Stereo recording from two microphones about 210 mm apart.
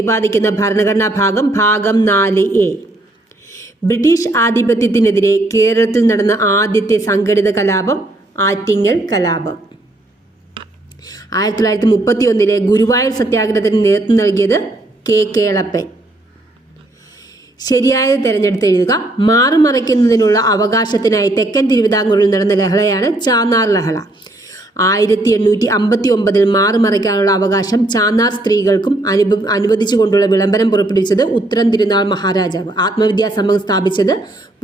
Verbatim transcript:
പ്രതിപാദിക്കുന്ന ഭരണഘടനാ ഭാഗം ഭാഗം നാല് എ. ബ്രിട്ടീഷ് ആധിപത്യത്തിനെതിരെ കേരളത്തിൽ നടന്ന ആദ്യത്തെ സംഘടിത കലാപം ആറ്റിങ്ങൽ കലാപം. ആയിരത്തി തൊള്ളായിരത്തി മുപ്പത്തി ഒന്നിലെ ഗുരുവായൂർ സത്യാഗ്രഹത്തിന് നേതൃത്വം നൽകിയത് കെ കേളപ്പൻ. ശരിയായത് തിരഞ്ഞെടുത്ത് എഴുതുക. മാറുമറയ്ക്കുന്നതിനുള്ള അവകാശത്തിനായി തെക്കൻ തിരുവിതാംകൂറിൽ നടന്ന ലഹളയാണ് ചാന്നാർ ലഹള. ആയിരത്തി എണ്ണൂറ്റി അമ്പത്തി ഒമ്പതിൽ മാറുമറയ്ക്കാനുള്ള അവകാശം ചാന്നാർ സ്ത്രീകൾക്കും അനുഭ അനുവദിച്ചുകൊണ്ടുള്ള വിളംബരം പുറപ്പെടുവിച്ചത് ഉത്തരം തിരുനാൾ മഹാരാജാവ്. ആത്മവിദ്യാസംഘം സ്ഥാപിച്ചത്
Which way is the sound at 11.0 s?
20° left (ahead or behind).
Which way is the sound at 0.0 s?
15° left (ahead or behind).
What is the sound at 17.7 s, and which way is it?
A woman's voice, 15° left (ahead or behind).